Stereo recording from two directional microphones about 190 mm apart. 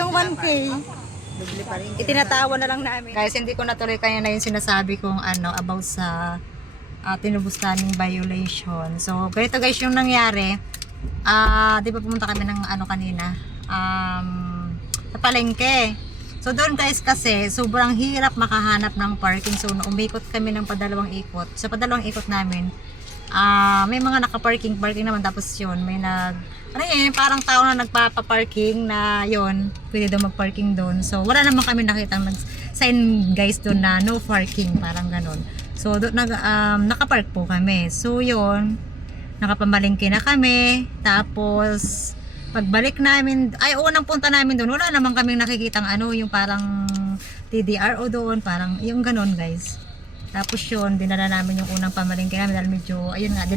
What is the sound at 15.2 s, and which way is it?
A woman's voice, centre (ahead or behind).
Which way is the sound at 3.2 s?
Centre (ahead or behind).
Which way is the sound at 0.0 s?
10° left (ahead or behind).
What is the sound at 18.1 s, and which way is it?
Speech, centre (ahead or behind).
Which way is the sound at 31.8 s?
50° left (ahead or behind).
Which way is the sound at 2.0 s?
10° left (ahead or behind).